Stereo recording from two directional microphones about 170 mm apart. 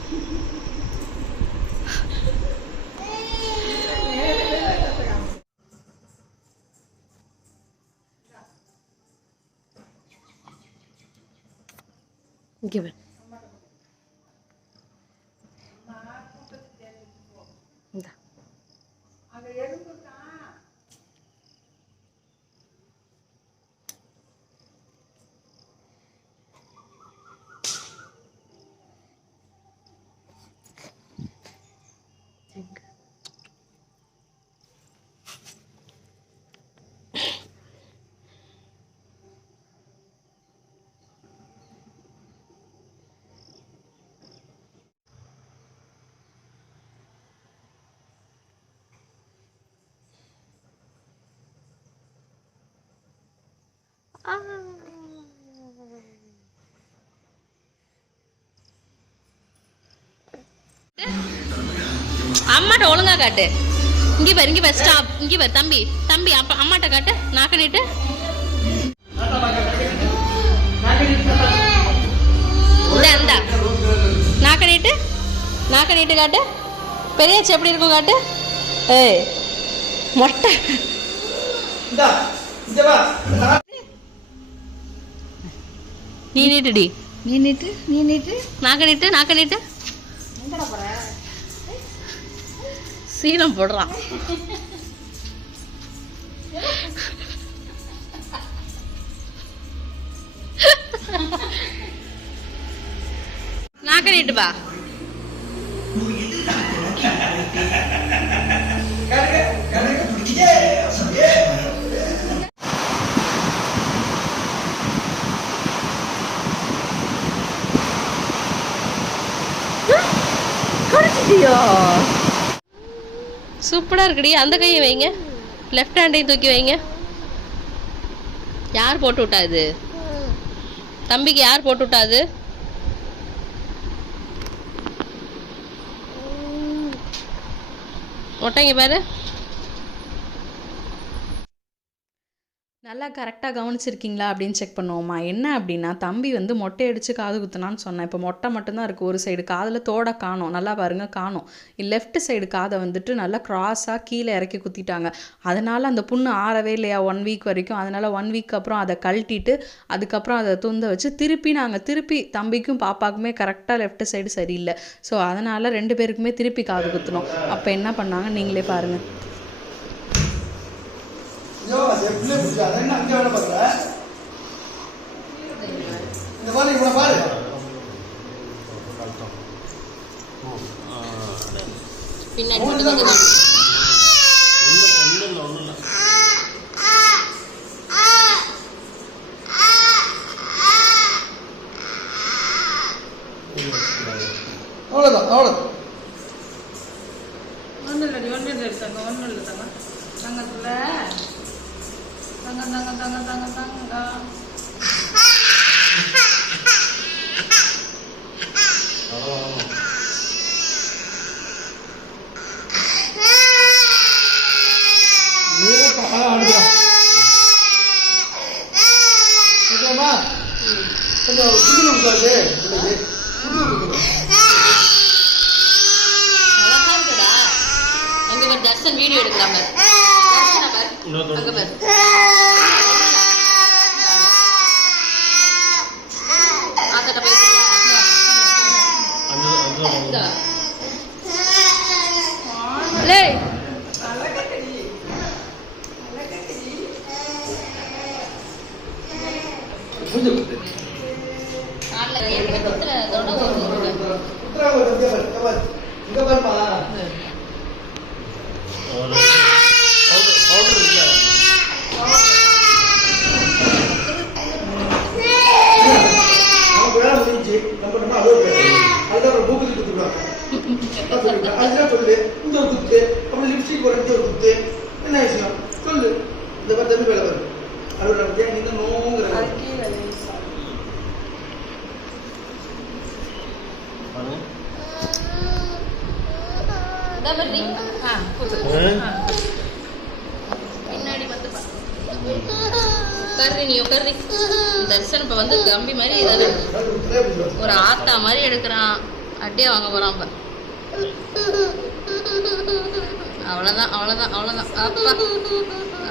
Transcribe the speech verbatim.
Give it. Da. Ah. அம்மாட்ட ஒழுங்கா காட்டு. இங்க பாரு, இங்க பாரு, ஸ்டாப். இங்க பாரு தம்பி, தம்பி அப்ப அம்மாட்ட காட்டு. நாக்க நீட்டு. இந்த நாக்க நீட்டு. நாக்க நீட்டு காட்டு. பெரியாச்சி எப்படி இருக்கும் காட்டு. ஏய் மொட்டை. இந்தா இங்க வா. நீ நீட்டுடி. நீ நீட்டு, நீ நீட்டு. நாக்க நீட்டு, நாக்க நீட்டு. எங்கடா போற? சீனம் போடுறான். நாக்க நீட்டு பா. சூப்பரா இருக்குடி. அந்த கையை வைங்க, லெஃப்ட் ஹேண்டையும் தூக்கி வைங்க. யார் போட்டு விட்டாது? தம்பிக்கு யார் போட்டு விட்டாது? ஒட்டைங்க பாரு. நல்லா கரெக்டாக கவனிச்சிருக்கீங்களா அப்படின்னு செக் பண்ணுவோமா. என்ன அப்படின்னா, தம்பி வந்து மொட்டை அடித்து காது குத்துனான்னு சொன்னேன். இப்போ மொட்டை மட்டும்தான் இருக்குது ஒரு சைடு. காதில் தோட காணும். நல்லா பாருங்கள், காணும். லெஃப்ட் சைடு காதை வந்துட்டு நல்லா க்ராஸாக கீழே இறக்கி குத்திட்டாங்க. அதனால் அந்த புண்ணு ஆறவே இல்லையா ஒன் வீக் வரைக்கும். அதனால் ஒன் வீக் அப்புறம் அதை கழட்டிட்டு அதுக்கப்புறம் அதை துந்த வச்சு திருப்பி நாங்கள் திருப்பி தம்பிக்கும் பாப்பாக்குமே கரெக்டாக லெஃப்ட் சைடு சரியில்லை. ஸோ அதனால் ரெண்டு பேருக்குமே திருப்பி காது குத்தினோம். அப்போ என்ன பண்ணாங்க நீங்களே பாருங்கள். எப்படி பிடிச்சாங்க என்ன அங்கே வேலை பார்க்குற இந்த மாதிரி இவனை பாரு பின்னாடி அவ்வளோதான் அவ்வளோதான் ஒன்றும் இல்லை ஒன்றும் இல்லை இருக்காங்க ஒன்றும் இல்லை தாங்க தங்கத்தில் தங்க தங்க தங்க தங்க தங்க ஓகேம்மா கொஞ்சம் புது கொடுக்காது தர்ஷன் வீடியோ எடுக்கலாம சொல்லு இந்த ஒரு குத்து அப்புறம் லிப்ஸ்டிக் ஒரு ஒரு குத்து என்ன விஷயம் சொல்லு இந்த மாதிரி தம்பி வேலை வரும் அலுவலக நீங்க நோங்குற பின்னாடி வந்து உட்காரு நீ உட்காரு தர்ஷன் இப்ப வந்து தம்பி மாதிரி ஏதாவது ஒரு ஆத்தா மாதிரி எடுக்கிறான் அட்டியே வாங்க போறான் இப்ப அவ்வளவுதான் அவ்வளவுதான் அவ்வளவுதான் அப்பா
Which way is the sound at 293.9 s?
25° left (ahead or behind).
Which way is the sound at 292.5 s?
10° left (ahead or behind).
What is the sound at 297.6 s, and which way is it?
A woman's voice, 30° left (ahead or behind).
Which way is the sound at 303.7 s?
Centre (ahead or behind).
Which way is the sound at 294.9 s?
40° left (ahead or behind).